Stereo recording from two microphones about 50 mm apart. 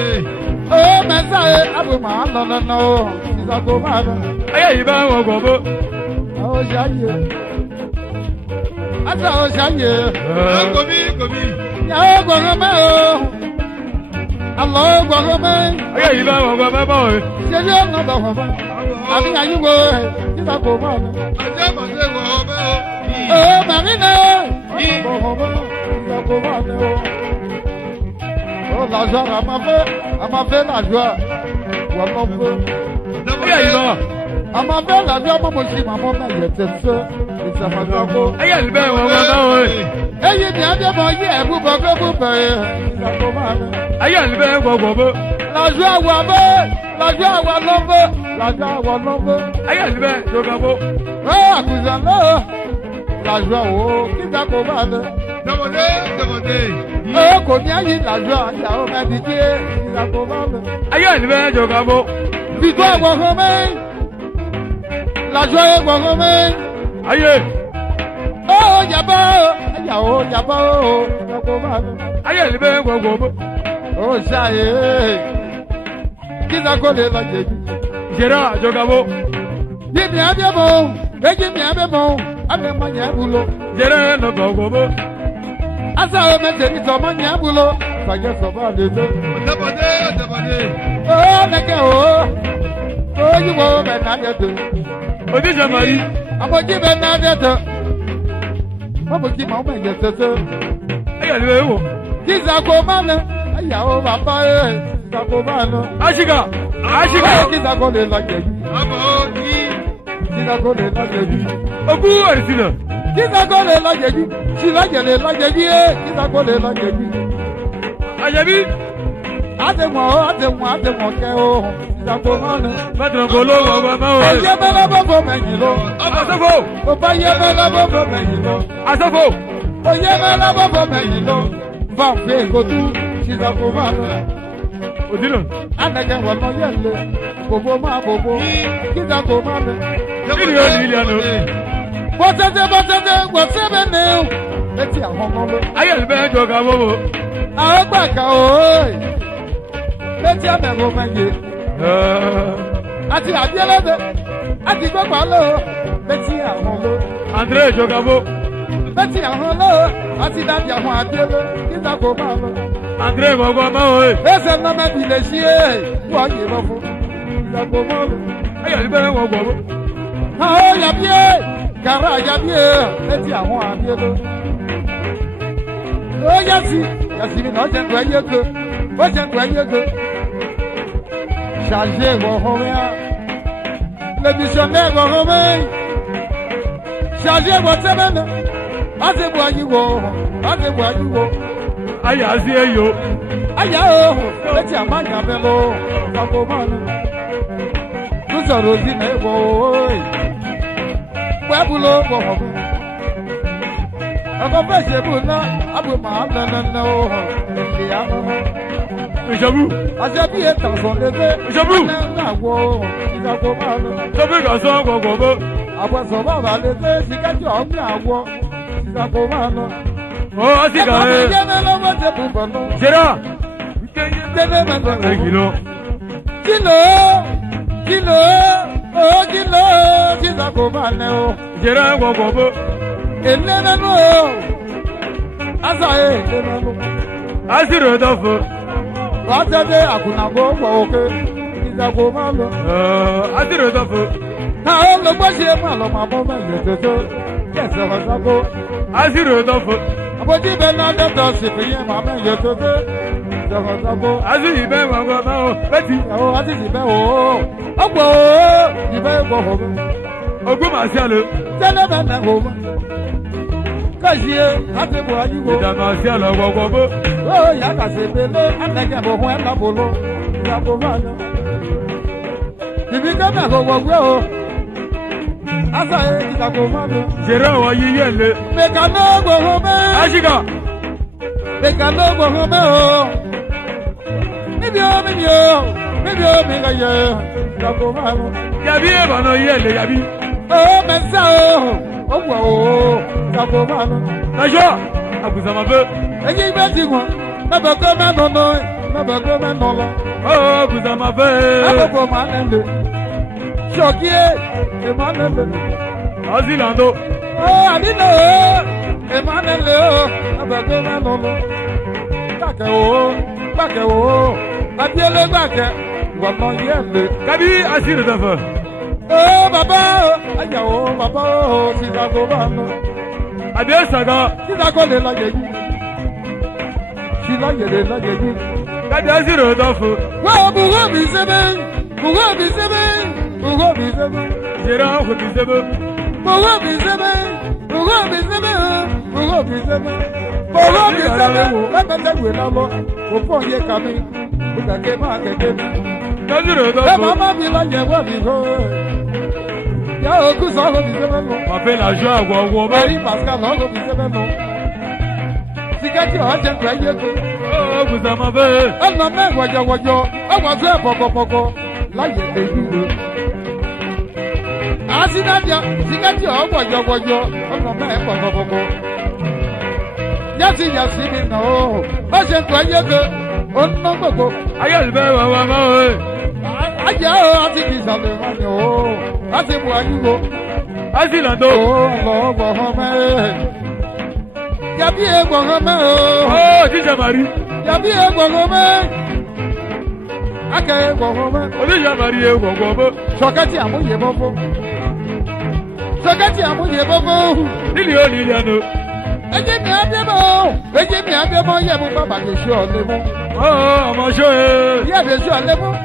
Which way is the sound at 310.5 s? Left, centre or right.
Right.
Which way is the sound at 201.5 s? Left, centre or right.
Right.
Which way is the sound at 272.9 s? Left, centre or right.
Right.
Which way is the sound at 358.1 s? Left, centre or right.
Right.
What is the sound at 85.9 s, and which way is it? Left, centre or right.
Music, right.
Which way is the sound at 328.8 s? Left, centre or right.
Right.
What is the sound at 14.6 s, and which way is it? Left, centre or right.
Music, right.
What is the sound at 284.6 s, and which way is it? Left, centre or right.
Speech, right.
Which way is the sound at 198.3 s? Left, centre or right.
Right.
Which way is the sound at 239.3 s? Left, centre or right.
Right.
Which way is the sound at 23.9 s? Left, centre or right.
Right.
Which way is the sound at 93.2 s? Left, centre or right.
Right.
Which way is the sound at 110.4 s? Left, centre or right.
Right.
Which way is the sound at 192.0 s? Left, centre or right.
Right.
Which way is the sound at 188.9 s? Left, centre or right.
Right.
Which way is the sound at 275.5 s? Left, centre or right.
Right.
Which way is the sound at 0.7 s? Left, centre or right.
Right.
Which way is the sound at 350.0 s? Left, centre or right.
Right.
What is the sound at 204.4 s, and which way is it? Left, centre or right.
Music, right.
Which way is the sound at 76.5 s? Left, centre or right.
Right.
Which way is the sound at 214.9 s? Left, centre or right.
Right.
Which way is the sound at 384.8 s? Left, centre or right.
Right.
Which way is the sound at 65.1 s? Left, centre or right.
Right.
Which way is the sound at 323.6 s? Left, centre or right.
Right.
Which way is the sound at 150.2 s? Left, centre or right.
Right.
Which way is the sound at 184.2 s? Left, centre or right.
Right.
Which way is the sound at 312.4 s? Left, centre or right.
Right.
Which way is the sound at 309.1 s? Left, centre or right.
Right.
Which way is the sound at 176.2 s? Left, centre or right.
Right.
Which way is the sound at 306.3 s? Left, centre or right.
Right.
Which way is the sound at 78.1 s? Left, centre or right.
Right.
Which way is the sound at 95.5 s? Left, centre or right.
Right.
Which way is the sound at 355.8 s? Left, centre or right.
Right.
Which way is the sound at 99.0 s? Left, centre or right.
Right.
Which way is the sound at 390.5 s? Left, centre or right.
Right.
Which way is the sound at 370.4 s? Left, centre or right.
Right.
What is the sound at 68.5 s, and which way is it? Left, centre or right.
Music, right.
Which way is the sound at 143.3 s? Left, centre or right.
Right.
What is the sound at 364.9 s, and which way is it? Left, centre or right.
Music, right.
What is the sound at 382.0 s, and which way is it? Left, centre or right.
Music, right.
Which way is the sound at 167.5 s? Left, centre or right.
Right.